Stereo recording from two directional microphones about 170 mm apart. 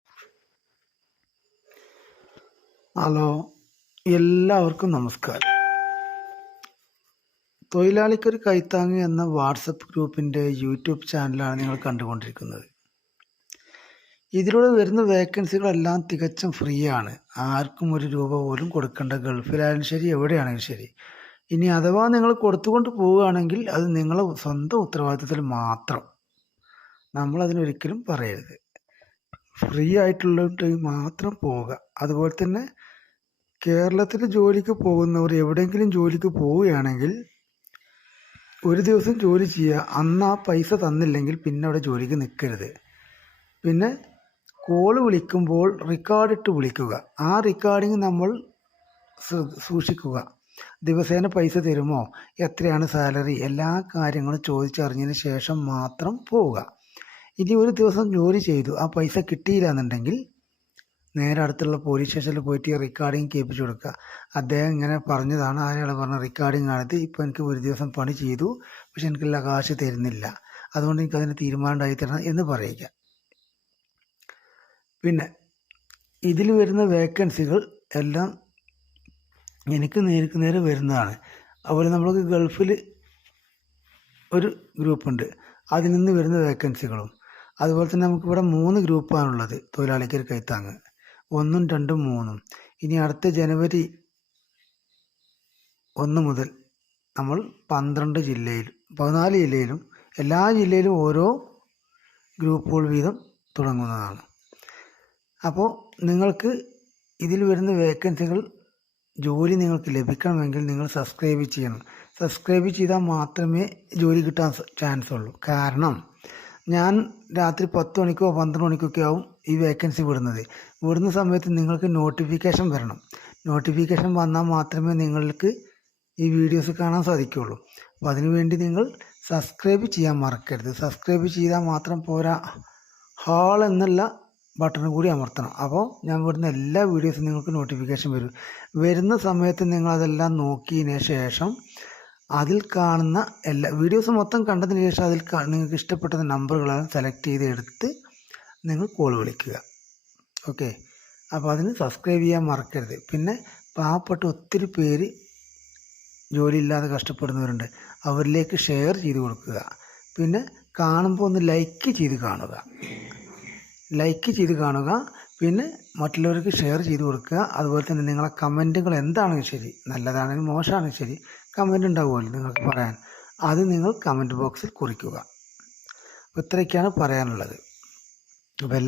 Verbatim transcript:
Hello, എല്ലാവർക്കും നമസ്കാരം. തൊഴിലാളിക്കൊരു കൈത്താങ്ങ് എന്ന വാട്സപ്പ് ഗ്രൂപ്പിൻ്റെ യൂട്യൂബ് ചാനലാണ് നിങ്ങൾ കണ്ടുകൊണ്ടിരിക്കുന്നത്. ഇതിലൂടെ വരുന്ന വേക്കൻസികളെല്ലാം തികച്ചും ഫ്രീ ആണ്. ആർക്കും ഒരു രൂപ പോലും കൊടുക്കേണ്ട. ഗൾഫിലായാലും ശരി, എവിടെയാണെങ്കിലും ശരി. ഇനി അഥവാ നിങ്ങൾ കൊടുത്തുകൊണ്ട് പോവുകയാണെങ്കിൽ അത് നിങ്ങളെ സ്വന്തം ഉത്തരവാദിത്തത്തിൽ മാത്രം. നമ്മളതിനൊരിക്കലും പറയരുത്. ഫ്രീ ആയിട്ടുള്ളവർക്ക് മാത്രം പോവുക. അതുപോലെ തന്നെ കേരളത്തിൽ ജോലിക്ക് പോകുന്നവർ എവിടെയെങ്കിലും ജോലിക്ക് പോവുകയാണെങ്കിൽ ഒരു ദിവസം ജോലി ചെയ്യുക. അന്ന് ആ പൈസ തന്നില്ലെങ്കിൽ പിന്നെ അവിടെ ജോലിക്ക് നിൽക്കരുത്. പിന്നെ കോള് വിളിക്കുമ്പോൾ റെക്കോർഡിട്ട് വിളിക്കുക. ആ റെക്കോർഡിങ് നമ്മൾ സൂക്ഷിക്കുക. ദിവസേന പൈസ തരുമോ, എത്രയാണ് സാലറി, എല്ലാ കാര്യങ്ങളും ചോദിച്ചറിഞ്ഞതിന് ശേഷം മാത്രം പോവുക. ഇനി ഒരു ദിവസം ജോലി ചെയ്തു, ആ പൈസ കിട്ടിയില്ല എന്നുണ്ടെങ്കിൽ നേരെ അടുത്തുള്ള പോലീസ് സ്റ്റേഷനിൽ പോയിട്ട് ഈ റെക്കോർഡിങ് കേൾപ്പിച്ചു കൊടുക്കുക. അദ്ദേഹം ഇങ്ങനെ പറഞ്ഞതാണ്, അയാൾ പറഞ്ഞ റെക്കോർഡിങ് ആണിത്. ഇപ്പോൾ എനിക്ക് ഒരു ദിവസം പണി ചെയ്തു, പക്ഷെ എനിക്കുള്ള കാശ് തരുന്നില്ല, അതുകൊണ്ട് എനിക്കതിന് തീരുമാനം ഉണ്ടായി തരണം എന്ന് പറയുക. പിന്നെ ഇതിൽ വരുന്ന വേക്കൻസികൾ എല്ലാം എനിക്ക് നേർക്ക് നേരെ വരുന്നതാണ്. അതുപോലെ നമ്മൾക്ക് ഗൾഫിൽ ഒരു ഗ്രൂപ്പുണ്ട്, അതിൽ നിന്ന് വരുന്ന വേക്കൻസികളും. അതുപോലെ തന്നെ നമുക്കിവിടെ മൂന്ന് ഗ്രൂപ്പാണുള്ളത് തൊഴിലാളിക്കൊരു കൈത്താങ്ങ്, ഒന്നും രണ്ടും മൂന്നും. ഇനി അടുത്ത ജനുവരി ഒന്ന് മുതൽ നമ്മൾ പന്ത്രണ്ട് ജില്ലയിൽ പതിനാല് ജില്ലയിലും എല്ലാ ജില്ലയിലും ഓരോ ഗ്രൂപ്പുകൾ വീതം തുടങ്ങുന്നതാണ്. അപ്പോൾ നിങ്ങൾക്ക് ഇതിൽ വരുന്ന വേക്കൻസികൾ ജോലി നിങ്ങൾക്ക് ലഭിക്കണമെങ്കിൽ നിങ്ങൾ സബ്സ്ക്രൈബ് ചെയ്യണം. സബ്സ്ക്രൈബ് ചെയ്താൽ മാത്രമേ ജോലി കിട്ടാൻ ചാൻസ് ഉള്ളൂ. കാരണം ഞാൻ രാത്രി പത്ത് മണിക്കോ പന്ത്രണ്ട് മണിക്കൊക്കെ ആവും ഈ വേക്കൻസി വിടുന്നത്. വിടുന്ന സമയത്ത് നിങ്ങൾക്ക് നോട്ടിഫിക്കേഷൻ വരണം. നോട്ടിഫിക്കേഷൻ വന്നാൽ മാത്രമേ നിങ്ങൾക്ക് ഈ വീഡിയോസ് കാണാൻ സാധിക്കുകയുള്ളൂ. അപ്പോൾ അതിനുവേണ്ടി നിങ്ങൾ സബ്സ്ക്രൈബ് ചെയ്യാൻ മറക്കരുത്. സബ്സ്ക്രൈബ് ചെയ്താൽ മാത്രം പോരാ, ഹാൾ എന്നുള്ള ബട്ടൺ കൂടി അമർത്തണം. അപ്പോൾ ഞാൻ വിടുന്ന എല്ലാ വീഡിയോസും നിങ്ങൾക്ക് നോട്ടിഫിക്കേഷൻ വരും. വരുന്ന സമയത്ത് നിങ്ങളതെല്ലാം നോക്കിയതിന് ശേഷം അതിൽ കാണുന്ന എല്ലാ വീഡിയോസ് മൊത്തം കണ്ടതിന് ശേഷം അതിൽ നിങ്ങൾക്ക് ഇഷ്ടപ്പെട്ട നമ്പറുകളെല്ലാം സെലക്ട് ചെയ്ത് എടുത്ത് നിങ്ങൾ കോൾ വിളിക്കുക. ഓക്കെ, അപ്പോൾ അതിന് സബ്സ്ക്രൈബ് ചെയ്യാൻ മറക്കരുത്. പിന്നെ പാവപ്പെട്ട ഒത്തിരി പേര് ജോലിയില്ലാതെ കഷ്ടപ്പെടുന്നവരുണ്ട്, അവരിലേക്ക് ഷെയർ ചെയ്ത് കൊടുക്കുക. പിന്നെ കാണുമ്പോൾ ഒന്ന് ലൈക്ക് ചെയ്ത് കാണുക ലൈക്ക് ചെയ്ത് കാണുക പിന്നെ മറ്റുള്ളവർക്ക് ഷെയർ ചെയ്ത് കൊടുക്കുക. അതുപോലെ തന്നെ നിങ്ങളെ കമൻറ്റുകൾ എന്താണെങ്കിലും ശരി, നല്ലതാണെങ്കിലും മോശമാണെങ്കിലും ശരി, കമൻ്റ് ഉണ്ടാവുമല്ലോ നിങ്ങൾക്ക് പറയാൻ, അത് നിങ്ങൾ കമൻറ്റ് ബോക്സിൽ കുറിക്കുക. അപ്പോൾ ഇത്രയൊക്കെയാണ് പറയാനുള്ളത്. അപ്പോൾ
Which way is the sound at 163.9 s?
15° left (ahead or behind).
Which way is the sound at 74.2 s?
15° left (ahead or behind).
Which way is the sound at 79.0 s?
Centre (ahead or behind).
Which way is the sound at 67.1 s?
15° left (ahead or behind).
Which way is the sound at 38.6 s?
15° left (ahead or behind).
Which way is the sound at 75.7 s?
10° left (ahead or behind).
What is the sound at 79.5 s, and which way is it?
Speech, 15° left (ahead or behind).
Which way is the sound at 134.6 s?
15° left (ahead or behind).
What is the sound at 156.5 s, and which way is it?
Speech, 15° left (ahead or behind).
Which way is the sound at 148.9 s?
20° left (ahead or behind).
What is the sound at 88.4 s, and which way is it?
Speech, 5° left (ahead or behind).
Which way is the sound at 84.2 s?
10° left (ahead or behind).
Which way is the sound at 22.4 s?
5° left (ahead or behind).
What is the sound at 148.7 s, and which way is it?
Speech, 5° left (ahead or behind).